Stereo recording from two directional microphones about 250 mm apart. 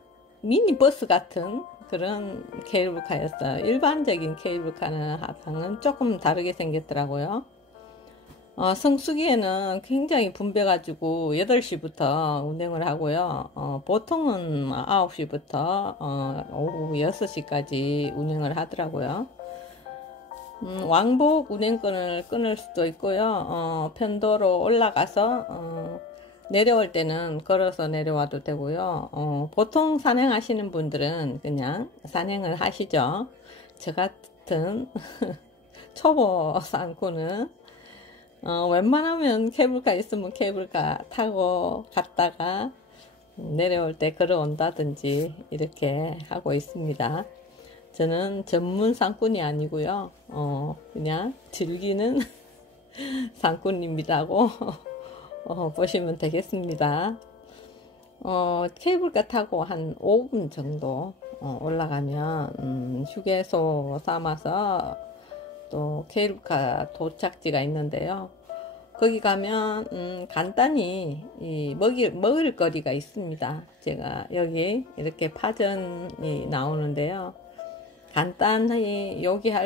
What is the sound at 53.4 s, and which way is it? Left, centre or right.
Speech, left.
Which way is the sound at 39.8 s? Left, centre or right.
Left.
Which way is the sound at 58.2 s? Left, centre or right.
Centre.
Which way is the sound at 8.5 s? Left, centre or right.
Left.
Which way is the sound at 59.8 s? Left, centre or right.
Centre.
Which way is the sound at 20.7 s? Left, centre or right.
Left.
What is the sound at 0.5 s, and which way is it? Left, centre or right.
Speech, left.